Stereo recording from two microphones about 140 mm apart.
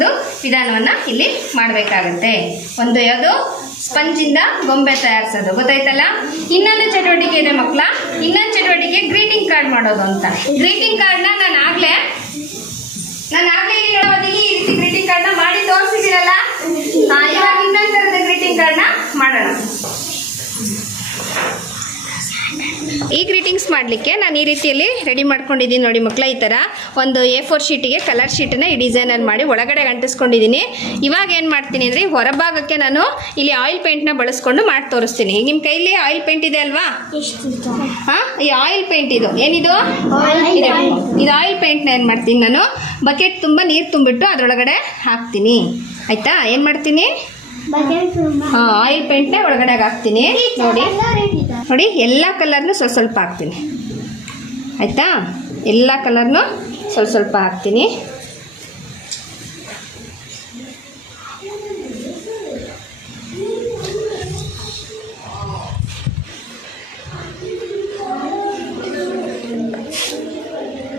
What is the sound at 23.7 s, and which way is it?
A woman's voice, 35° left (ahead or behind).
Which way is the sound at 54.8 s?
55° left (ahead or behind).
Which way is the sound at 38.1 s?
55° left (ahead or behind).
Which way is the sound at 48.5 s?
45° left (ahead or behind).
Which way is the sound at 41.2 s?
55° left (ahead or behind).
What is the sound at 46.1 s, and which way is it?
A woman's voice, 55° left (ahead or behind).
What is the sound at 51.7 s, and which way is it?
A woman's voice, 55° left (ahead or behind).